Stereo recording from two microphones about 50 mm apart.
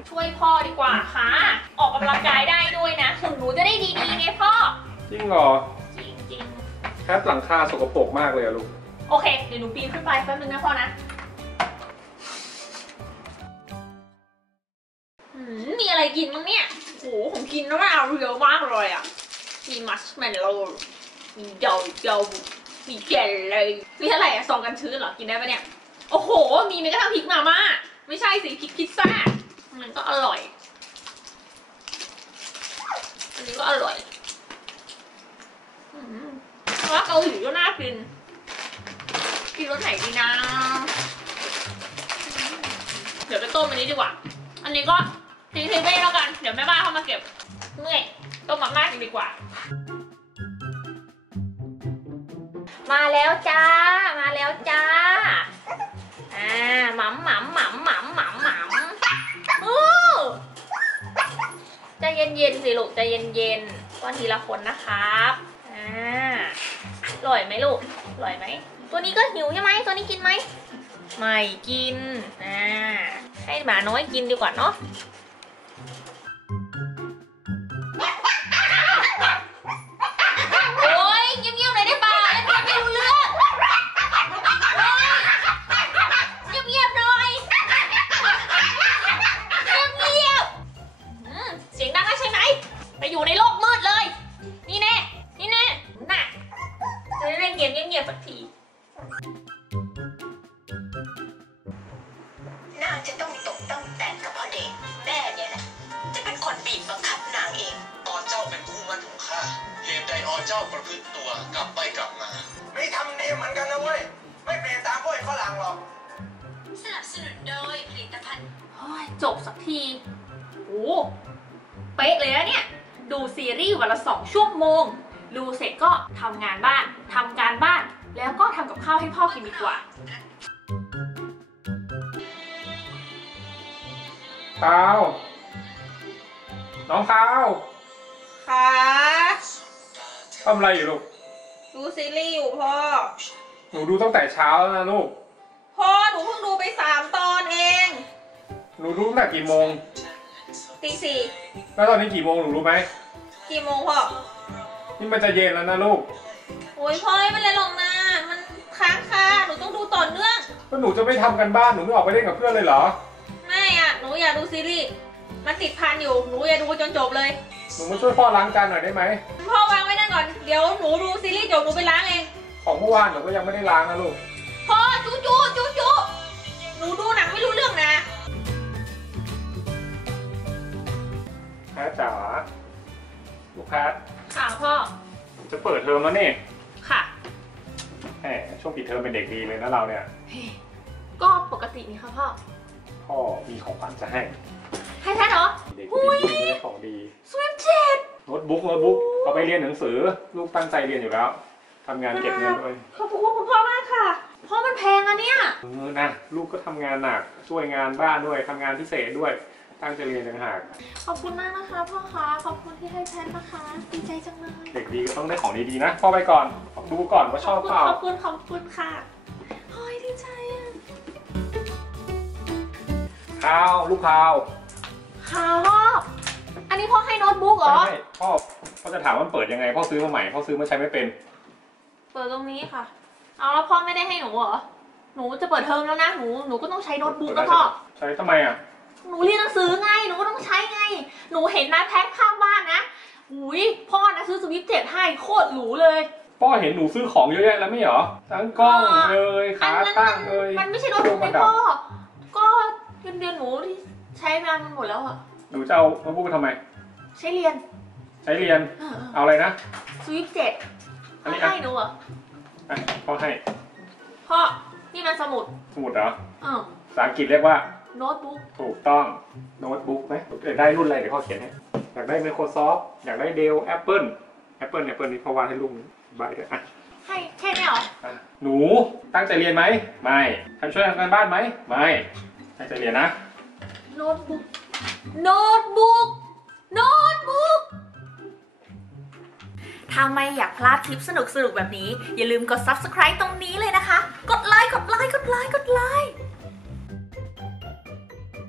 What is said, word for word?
ช่วยพ่อดีกว่าค่ะออกกำลังกายได้ด้วยนะหุ่นหนูจะได้ดีๆไงพ่อจริงเหรอจริงจริงแคปหลังคาสกปรกมากเลยอะลูกโอเคเดี๋ยวหนูปีนขึ้นไปแป๊บนึงนะพ่อนะมีอะไรกินมั้งเนี่ยโอ้ของกินน่าเยอะมากเลยอ่ะมีมัชเมลโล่มีเดาเดามีแกลเลยมีอะไรอะซองกันชื้นเหรอกินได้ปะเนี่ยโอ้โหมีแม้กระทั่งพริกมาม่าไม่ใช่สิพริกพิซซ่ามันก็อร่อยอันนี้ก็อร่อยเพราะว่าเกาหลีก็น่ากินกินรสไหนดีนะเดี๋ยวไปต้มอันนี้ดีกว่าอันนี้ก็ทิ้งทิ้งไปแล้วกันเดี๋ยวแม่บ้านเข้ามาเก็บเมื่อยต้มมาม่าดีกว่ามาแล้วจ้ามาแล้วจ้าอ่าหม่ำหม่ำหม่ำหม่ำหม่ำหม่ำอู้ใจเย็นๆสิลูกใจเย็นๆวันทีละคนนะครับอ่าอร่อยไหมลูกอร่อยไหมตัวนี้ก็หิวใช่ไหมตัวนี้กินไหมไม่กินอ่าให้หมาน้อยกินดีกว่าเนาะโอ้ยเงียบๆเลยได้ป่ะแล้วไม่รู้เรื่องเงียบๆหน่อยเงียบๆเสียงดังนะใช่ไหมไปอยู่ในโลกมืดเลยนี่แน่นี่แน่น่ะจะได้เล่นเกมเงียบๆสักทีนางจะต้องตกต้องแต่งกับพ่อเด็กแม่เนี่ยแหละจะเป็นคนบีบบังคับนางเองตอนเจ้าเป็นคู่มั่นของข้าเหตุใดอ๋อเจ้าประพฤติตัวกลับไปกลับมาไม่ทำเนียมเหมือนกันนะเว้ยไม่เปลี่ยนตามพวกฝรั่งหรอกสนับสนุนโดยผลิตภัณฑ์จบสักทีโอ้เป๊ะเลยนะเนี่ยดูซีรีส์วันละสองชั่วโมงดูเสร็จก็ทำงานบ้านทำการบ้านแล้วก็ทำกับข้าวให้พ่อกินดีกว่าพาวน้องพาวค่ะทำอะไรอยู่ลูกดูซีรีส์อยู่พ่อหนูดูตั้งแต่เช้าแล้วนะลูกพ่อหนูเพิ่งดูไปสามตอนเองหนูดูตั้งแต่กี่โมงตีสี่แล้วตอนนี้กี่โมงหนูรู้ไหมกี่โมงพ่อนี่มันจะเย็นแล้วนะลูกโอ้ยพ่อไม่เป็นไรหรอกนะมันค้างคาหนูต้องดูต่อเนื่องก็หนูจะไม่ทำกันบ้านหนูไม่ออกไปเล่นกับเพื่อนเลยเหรอไม่อะหนูอยากดูซีรีส์มันติดพันอยู่หนูอยากดูจนจบเลยหนูมาช่วยพ่อล้างจานหน่อยได้ไหมพ่อวางไว้นั่นก่อนเดี๋ยวหนูดูซีรีส์จบหนูไปล้างเองของเมื่อวานหนูก็ยังไม่ได้ล้างนะลูกพ่อจูจูจูจูหนูดูหนังไม่รู้เรื่องนะแพทจ๋าลูกแพทค่ะพ่อจะเปิดเทอมแล้วนี่ค่ะแหมช่วงปิดเทอมเป็นเด็กดีเลยนะเราเนี่ยก็ปกตินี่ค่ะพ่อพ่อมีของขวัญจะให้ให้แท้เหรออุ้ยของดีสวิมเจ็ตโน้ตบุ๊กโน้ตบุ๊กเอาไปเรียนหนังสือลูกตั้งใจเรียนอยู่แล้วทำงานเก็บเงินด้วยขอบคุณคุณพ่อมากค่ะพ่อมันแพงอะเนี่ยเออนะลูกก็ทำงานหนักช่วยงานบ้านด้วยทำงานพิเศษด้วยตั้งใจเรียนต่างหากขอบคุณมากนะคะพ่อคะขอบคุณที่ให้แพทนะคะดีใจจังเลยเด็กดีก็ต้องได้ของดีๆนะพ่อไปก่อนดูก่อนว่าชอบเปล่าขอบคุณขอบคุณค่ะโอ้ยดีใจอะพาวลูกพาวค่ะพ่ออันนี้พ่อให้โน้ตบุ๊กเหรอใช่พ่อพ่อจะถามว่าเปิดยังไงพ่อซื้อมาใหม่พ่อซื้อมาใช้ไม่เป็นเปิดตรงนี้ค่ะเอาแล้วพ่อไม่ได้ให้หนูเหรอหนูจะเปิดเทอมแล้วนะหนูหนูก็ต้องใช้โน้ตบุ๊กนะพ่อใช้ทำไมอ่ะหนูเรียนหนังสือไงหนูก็ต้องใช้ไงหนูเห็นนะแพ็คข้างบ้านนะอุ้ยพ่อนะซื้อสวิฟต์เจ็ดให้โคตรหรูเลยพ่อเห็นหนูซื้อของเยอะแยะแล้วไม่เหรอทั้งกล้องเลยขาตั้งเลยมันไม่ใช่โน้ตบุ๊กให้พ่อก็เงินเดือนหนูที่ใช้มามันหมดแล้วอ่ะหนูจะเอาโน้ตบุ๊กไปทำไมใช้เรียนใช้เรียนเอาอะไรนะสวิฟต์เจ็ดพ่อให้หนูเหรอพ่อให้พ่อนี่มันสมุดสมุดเหรออ๋อภาษาอังกฤษเรียกว่าโน้ตบุ๊กถูกต้องโน้ตบุ๊กไหมอยากได้รุ่นอะไรเดี๋ยวพ่อเขียนให้อยากได้ Microsoft อยากได้ Dell Apple Apple Apple นี่พ่อวาดให้ลุงใบด้วยอ่ะให้แค่นี้เหรอหนูตั้งใจเรียนไหมไม่ทำช่วยทำงานบ้านไหมไม่ตั้งใจเรียนนะโน้ตบุ๊กโน้ตบุ๊กโน้ตบุ๊กถ้าไม่อยากพลาดคลิปสนุกๆแบบนี้อย่าลืมกด ซับสไครบ์ ตรงนี้เลยนะคะกดไลค์กดไลค์กดไลค์กดไลค์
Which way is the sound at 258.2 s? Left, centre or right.
Centre.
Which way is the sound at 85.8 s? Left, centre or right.
Centre.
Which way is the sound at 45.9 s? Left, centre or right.
Centre.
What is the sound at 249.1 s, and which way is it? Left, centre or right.
Speech, centre.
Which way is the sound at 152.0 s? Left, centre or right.
Centre.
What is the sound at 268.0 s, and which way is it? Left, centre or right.
Speech, centre.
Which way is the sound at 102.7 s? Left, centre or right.
Centre.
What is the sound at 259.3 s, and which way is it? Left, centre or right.
Speech, centre.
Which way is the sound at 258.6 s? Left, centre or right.
Centre.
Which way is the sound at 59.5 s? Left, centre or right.
Centre.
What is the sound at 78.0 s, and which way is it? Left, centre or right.
Dog, centre.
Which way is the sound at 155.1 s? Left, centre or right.
Left.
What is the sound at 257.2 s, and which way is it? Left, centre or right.
Speech, centre.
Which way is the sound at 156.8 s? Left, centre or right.
Centre.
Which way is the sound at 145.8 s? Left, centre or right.
Centre.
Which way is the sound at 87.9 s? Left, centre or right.
Centre.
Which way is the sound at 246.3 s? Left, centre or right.
Centre.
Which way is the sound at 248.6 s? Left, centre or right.
Centre.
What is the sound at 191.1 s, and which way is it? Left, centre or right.
A woman's voice, centre.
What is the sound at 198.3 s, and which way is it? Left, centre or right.
A child's voice, centre.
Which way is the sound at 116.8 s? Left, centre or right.
Centre.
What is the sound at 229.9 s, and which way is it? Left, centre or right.
Speech, centre.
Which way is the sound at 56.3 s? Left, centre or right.
Centre.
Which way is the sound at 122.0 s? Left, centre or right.
Centre.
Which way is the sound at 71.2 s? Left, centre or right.
Centre.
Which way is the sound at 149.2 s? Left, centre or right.
Centre.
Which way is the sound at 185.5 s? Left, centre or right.
Left.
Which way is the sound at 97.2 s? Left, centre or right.
Centre.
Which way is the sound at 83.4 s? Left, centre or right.
Centre.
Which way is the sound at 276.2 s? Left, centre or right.
Centre.